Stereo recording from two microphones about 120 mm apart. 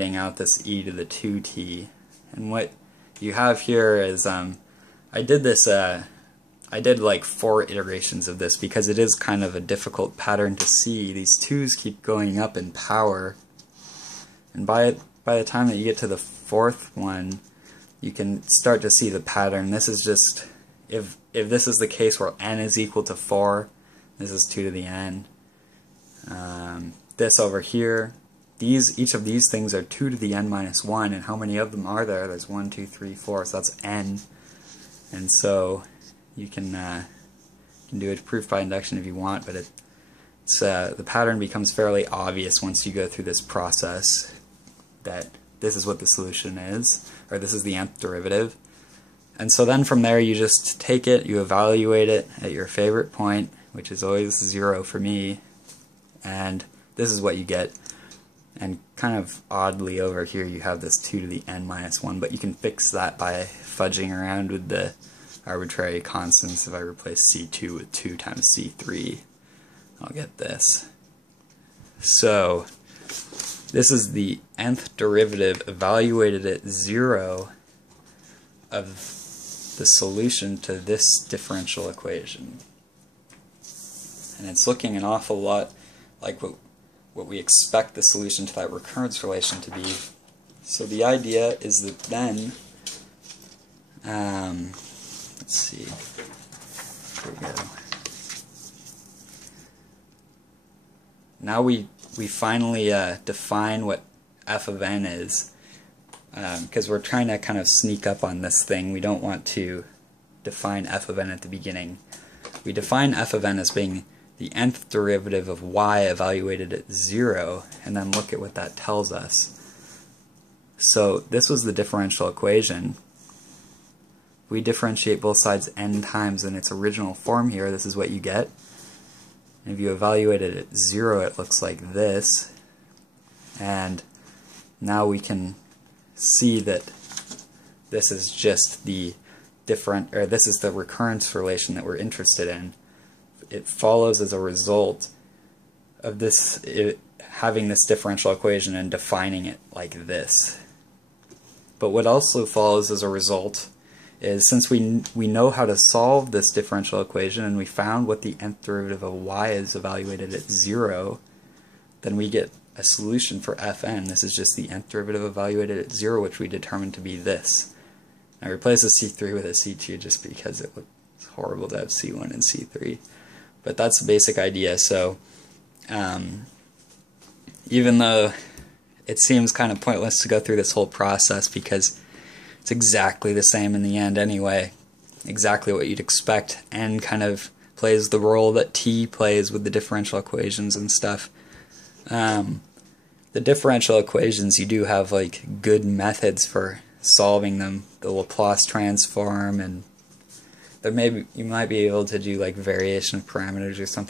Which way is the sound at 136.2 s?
20° right (ahead or behind).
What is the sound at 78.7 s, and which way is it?
Speech, centre (ahead or behind).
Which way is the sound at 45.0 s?
15° right (ahead or behind).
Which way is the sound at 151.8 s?
15° right (ahead or behind).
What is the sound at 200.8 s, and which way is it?
Speech, 15° right (ahead or behind).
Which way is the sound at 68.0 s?
10° right (ahead or behind).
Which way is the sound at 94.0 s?
5° right (ahead or behind).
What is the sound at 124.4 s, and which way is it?
Speech, 20° right (ahead or behind).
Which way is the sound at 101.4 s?
10° right (ahead or behind).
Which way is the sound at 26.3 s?
15° right (ahead or behind).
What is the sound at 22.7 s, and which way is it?
Speech, 20° right (ahead or behind).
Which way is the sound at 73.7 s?
10° right (ahead or behind).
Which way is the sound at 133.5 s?
20° right (ahead or behind).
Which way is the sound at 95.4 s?
10° right (ahead or behind).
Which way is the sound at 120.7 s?
20° right (ahead or behind).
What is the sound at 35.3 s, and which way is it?
Speech, 15° right (ahead or behind).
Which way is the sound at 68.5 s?
15° right (ahead or behind).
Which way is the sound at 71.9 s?
10° right (ahead or behind).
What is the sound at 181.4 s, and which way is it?
Speech, centre (ahead or behind).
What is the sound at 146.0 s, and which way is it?
Speech, 15° right (ahead or behind).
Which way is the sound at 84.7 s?
10° right (ahead or behind).